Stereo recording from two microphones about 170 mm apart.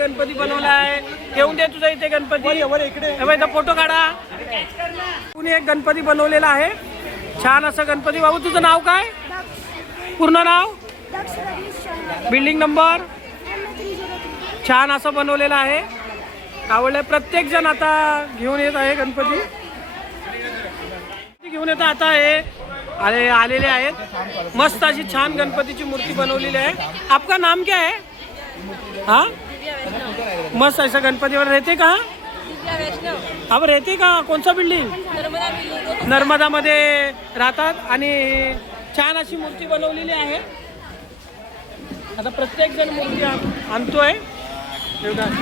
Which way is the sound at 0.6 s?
Centre (ahead or behind).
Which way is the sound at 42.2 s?
30° left (ahead or behind).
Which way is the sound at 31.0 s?
15° right (ahead or behind).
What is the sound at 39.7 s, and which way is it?
Speech, 35° left (ahead or behind).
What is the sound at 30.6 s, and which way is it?
Speech, 35° right (ahead or behind).